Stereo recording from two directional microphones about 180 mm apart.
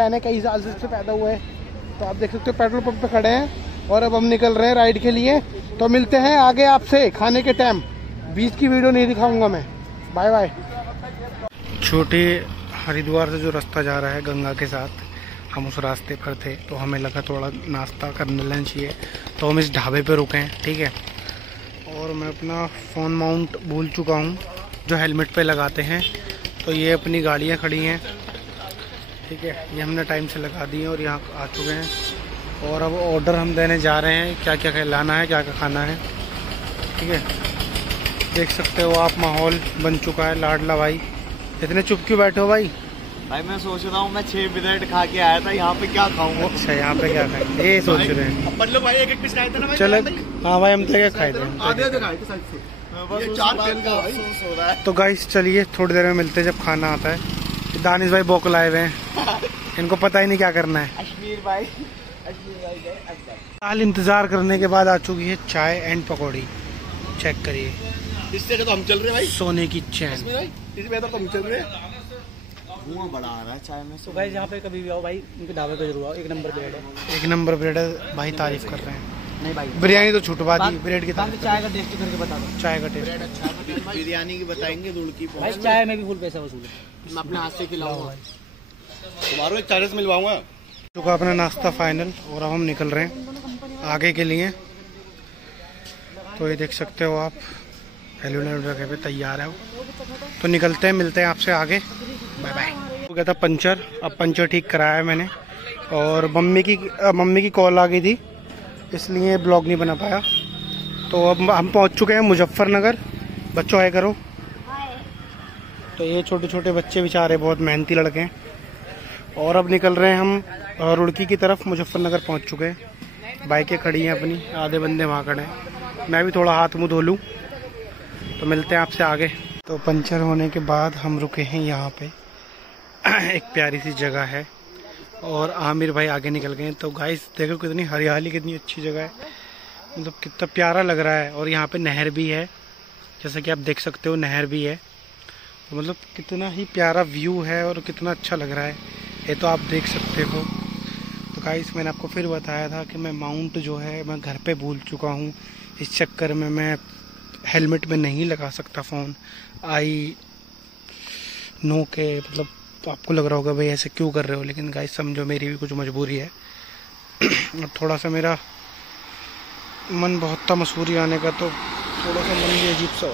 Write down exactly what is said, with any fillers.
मैंने कई साल से इससे पैदा हुआ है। तो आप देख सकते हो पेट्रोल पंप पे खड़े हैं और अब हम निकल रहे हैं राइड के लिए। तो मिलते हैं आगे आपसे खाने के टाइम। बीच की वीडियो नहीं दिखाऊंगा मैं। Bye bye. छोटे हरिद्वार से जो रास्ता जा रहा है गंगा के साथ, हम उस रास्ते पर थे तो हमें लगा थोड़ा नाश्ता करने लेना चाहिए, तो हम इस ढाबे पे रुके हैं, ठीक है। और मैं अपना फ़ोन माउंट भूल चुका हूँ जो हेलमेट पे लगाते हैं। तो ये अपनी गाड़ियाँ खड़ी हैं, ठीक है, ये हमने टाइम से लगा दी हैं और यहाँ आ चुके हैं। और अब ऑर्डर हम देने जा रहे हैं, क्या क्या खिलाना है, क्या क्या खाना है, ठीक है। देख सकते हो आप माहौल बन चुका है। लाडला भाई इतने चुप क्यों बैठे हो भाई? भाई मैं सोच रहा हूँ, मैं छह मिनट खा के आया था, यहाँ पे क्या खाऊंगा। अच्छा यहाँ पे क्या खाएंगे ये सोच रहे हैं। अपन लोग भाई एक एक पीस खाए थे ना भाई। चलो हाँ भाई हम तो क्या खाए थे, आधे आधे खाए थे साइड से। तो गाइस चलिए थोड़ी देर में मिलते हैं जब खाना आता है। दानिश भाई बोक लाए हुए हैं, इनको पता ही नहीं क्या करना है। अश्मीर भाई साल इंतजार करने के बाद आ चुकी है चाय एंड पकौड़ी। चेक करिए, इससे तो हम चल रहे भाई सोने की चैन। इसमें तो हम चल रहे हैं, धुआं बड़ा आ रहा है चाय में। तो गाइस यहाँ पे कभी भी आओ भाई, इनके ढाबे पे जरूर आओ। एक नंबर ब्रेड है, एक नंबर ब्रेड है भाई, तारीफ कर रहे हैं। नहीं भाई बिरयानी तो छुटवा दी, ब्रेड की तारीफ। चाय का टेस्ट करके बता दो। चाय का टेस्ट अच्छा है, बिरयानी की बताएंगे रुड़की भाई। चाय में भी फुल पैसा वसूल है, मैं अपने हाथ से खिलाऊंगा, तुम्हारा एक चार्जेस मिलवाऊंगा। चुका अपना नाश्ता फाइनल और अब हम निकल रहे हैं आगे के लिए। तो ये देख सकते हो आप हेलमेट रखे पे तैयार है वो। तो निकलते हैं, मिलते हैं आपसे आगे। Bye bye. हो गया था पंचर, अब पंचर ठीक कराया है मैंने। और मम्मी की मम्मी की कॉल आ गई थी, इसलिए ब्लॉग नहीं बना पाया। तो अब हम पहुंच चुके हैं मुजफ्फरनगर। बच्चों आए करो। तो ये छोटे छोटे बच्चे बेचारे बहुत मेहनती लड़के हैं। और अब निकल रहे हैं हम रुड़की की तरफ। मुजफ्फरनगर पहुंच चुके हैं, बाइकें खड़ी हैं अपनी, आधे बंदे वहाँ खड़े हैं। मैं भी थोड़ा हाथ मुँह धो लूँ। तो मिलते हैं आपसे आगे। तो पंचर होने के बाद हम रुके हैं यहाँ पे, एक प्यारी सी जगह है और आमिर भाई आगे निकल गए हैं। तो गाइस देखो कितनी हरियाली, कितनी अच्छी जगह है, मतलब कितना प्यारा लग रहा है। और यहाँ पे नहर भी है, जैसा कि आप देख सकते हो नहर भी है। तो मतलब कितना ही प्यारा व्यू है और कितना अच्छा लग रहा है, ये तो आप देख सकते हो। तो गाइस मैंने आपको फिर बताया था कि मैं माउंट जो है मैं घर पे भूल चुका हूँ। इस चक्कर में मैं हेलमेट में नहीं लगा सकता फ़ोन। आई नो के मतलब तो आपको लग रहा होगा भाई ऐसे क्यों कर रहे हो, लेकिन गाइस समझो मेरी भी कुछ मजबूरी है। और थोड़ा सा मेरा मन बहुत था मसूरी आने का, तो थोड़ा सा मन भी अजीब सा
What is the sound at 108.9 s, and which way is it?
Speech, 15° left (ahead or behind).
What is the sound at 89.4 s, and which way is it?
Speech, 65° left (ahead or behind).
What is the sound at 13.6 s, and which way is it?
Speech, centre (ahead or behind).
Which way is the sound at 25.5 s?
10° right (ahead or behind).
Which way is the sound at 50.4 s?
30° left (ahead or behind).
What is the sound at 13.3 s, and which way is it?
Speech, 15° left (ahead or behind).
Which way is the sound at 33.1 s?
15° left (ahead or behind).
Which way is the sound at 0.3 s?
15° left (ahead or behind).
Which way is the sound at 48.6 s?
55° left (ahead or behind).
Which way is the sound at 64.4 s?
20° left (ahead or behind).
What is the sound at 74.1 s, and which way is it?
Speech, 45° right (ahead or behind).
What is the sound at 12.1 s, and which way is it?
Speech, 5° left (ahead or behind).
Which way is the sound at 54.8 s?
15° left (ahead or behind).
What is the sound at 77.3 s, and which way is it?
Speech, 5° right (ahead or behind).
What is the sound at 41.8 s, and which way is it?
Speech, 25° left (ahead or behind).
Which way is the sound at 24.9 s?
10° left (ahead or behind).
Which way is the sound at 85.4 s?
45° right (ahead or behind).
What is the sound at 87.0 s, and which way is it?
Speech, 25° left (ahead or behind).